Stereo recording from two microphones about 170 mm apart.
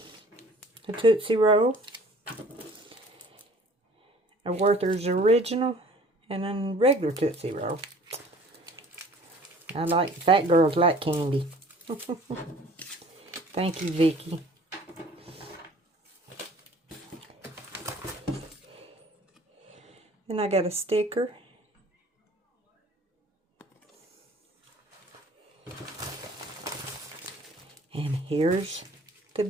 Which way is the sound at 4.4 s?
40° right (ahead or behind).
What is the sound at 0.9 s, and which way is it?
Speech, 30° right (ahead or behind).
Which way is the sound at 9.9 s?
30° right (ahead or behind).